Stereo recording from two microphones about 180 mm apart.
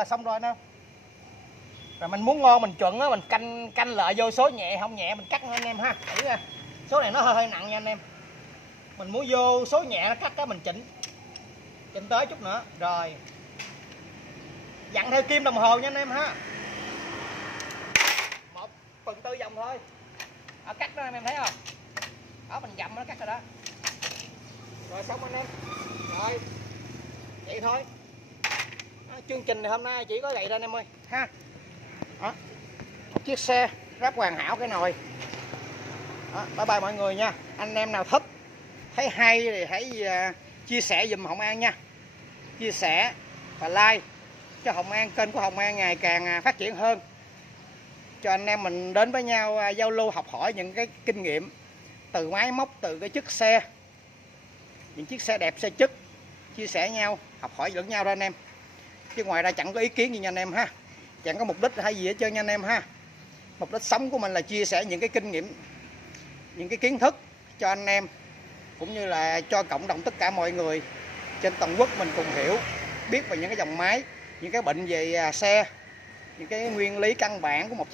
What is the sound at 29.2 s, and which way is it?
Speech, 30° right (ahead or behind).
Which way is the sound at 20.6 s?
Centre (ahead or behind).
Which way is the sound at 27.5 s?
50° right (ahead or behind).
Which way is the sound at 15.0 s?
30° right (ahead or behind).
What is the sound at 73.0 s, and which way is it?
Speech, centre (ahead or behind).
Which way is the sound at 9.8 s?
30° right (ahead or behind).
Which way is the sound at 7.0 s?
25° right (ahead or behind).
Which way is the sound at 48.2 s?
5° left (ahead or behind).